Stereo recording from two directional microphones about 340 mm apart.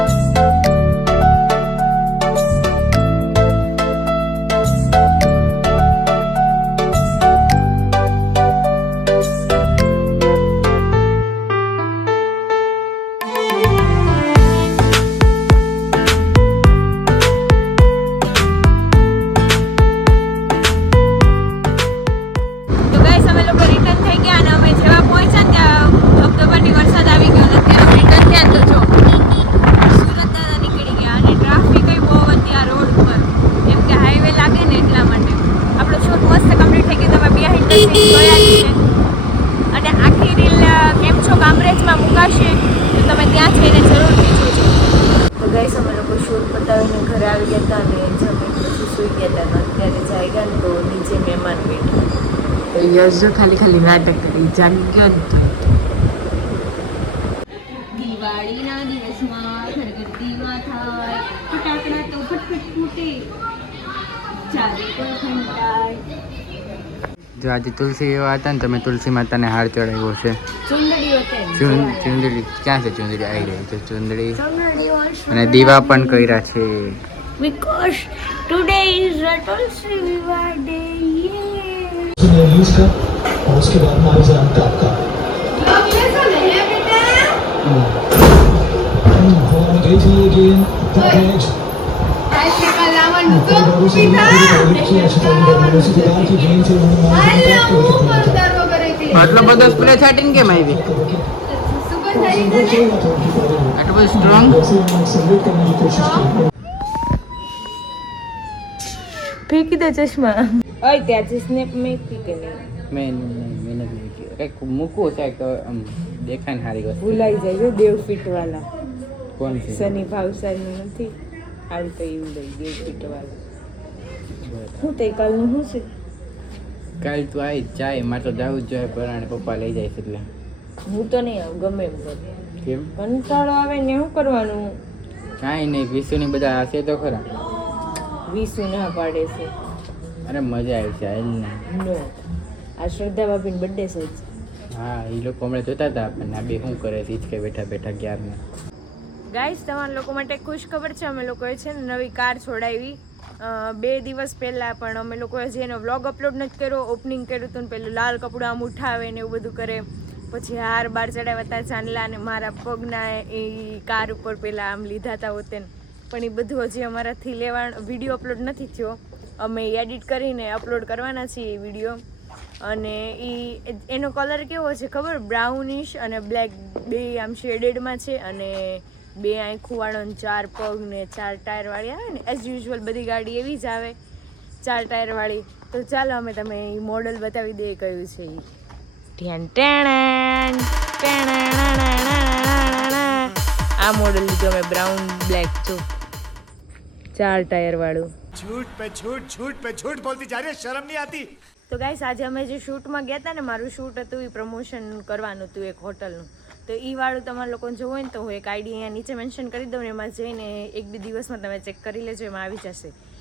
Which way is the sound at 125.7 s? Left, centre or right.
Left.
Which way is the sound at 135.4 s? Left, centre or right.
Centre.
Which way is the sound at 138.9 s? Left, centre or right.
Centre.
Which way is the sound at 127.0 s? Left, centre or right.
Centre.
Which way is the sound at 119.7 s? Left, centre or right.
Centre.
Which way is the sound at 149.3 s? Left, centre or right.
Centre.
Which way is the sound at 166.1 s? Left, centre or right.
Centre.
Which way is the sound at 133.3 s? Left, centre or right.
Centre.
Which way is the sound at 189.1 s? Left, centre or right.
Centre.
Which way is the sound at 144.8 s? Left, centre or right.
Centre.